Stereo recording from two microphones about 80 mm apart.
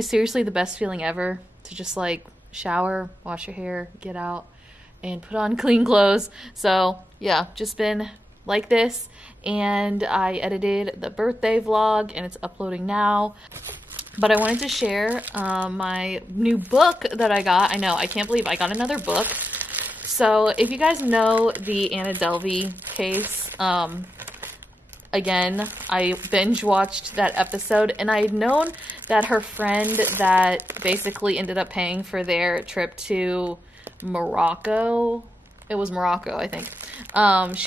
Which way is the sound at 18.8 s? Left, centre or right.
Centre.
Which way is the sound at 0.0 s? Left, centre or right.
Centre.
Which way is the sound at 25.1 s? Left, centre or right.
Centre.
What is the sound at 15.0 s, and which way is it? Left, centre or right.
Speech, centre.